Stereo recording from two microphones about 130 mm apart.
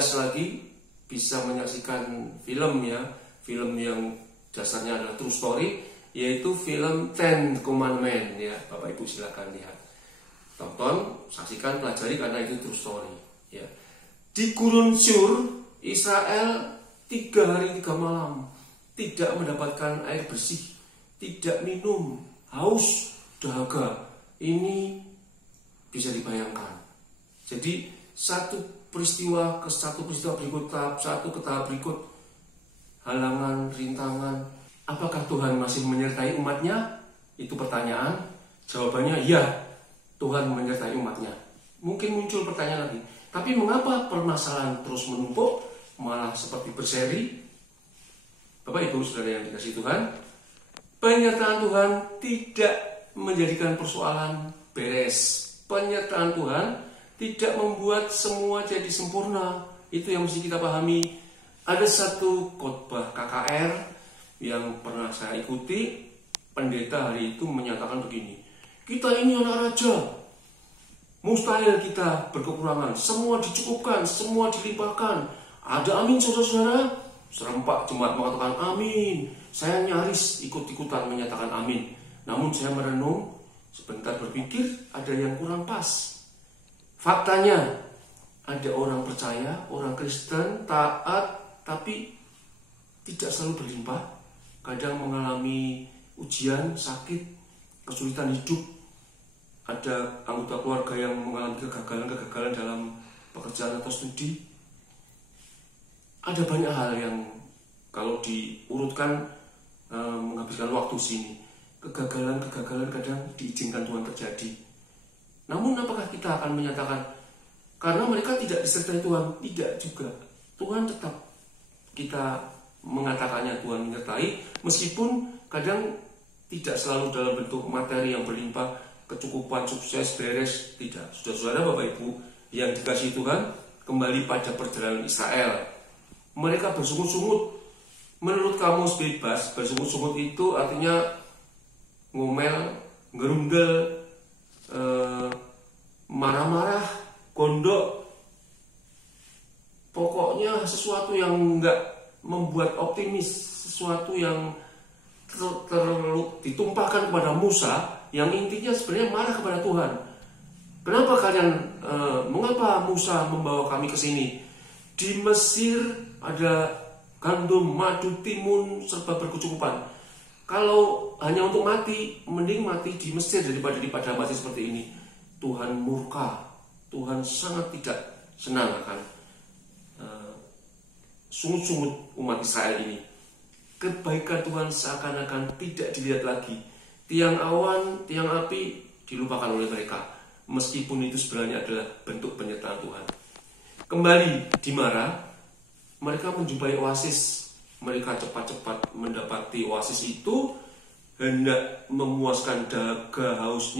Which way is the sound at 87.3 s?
15° left (ahead or behind).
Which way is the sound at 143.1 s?
20° left (ahead or behind).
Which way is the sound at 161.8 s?
15° left (ahead or behind).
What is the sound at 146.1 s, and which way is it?
Speech, 15° left (ahead or behind).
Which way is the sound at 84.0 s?
15° left (ahead or behind).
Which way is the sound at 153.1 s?
20° left (ahead or behind).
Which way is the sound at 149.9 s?
25° left (ahead or behind).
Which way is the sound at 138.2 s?
15° left (ahead or behind).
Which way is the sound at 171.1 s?
15° left (ahead or behind).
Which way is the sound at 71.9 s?
15° left (ahead or behind).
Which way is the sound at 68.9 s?
15° left (ahead or behind).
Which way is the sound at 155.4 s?
20° left (ahead or behind).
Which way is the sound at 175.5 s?
20° left (ahead or behind).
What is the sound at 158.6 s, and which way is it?
Speech, 15° left (ahead or behind).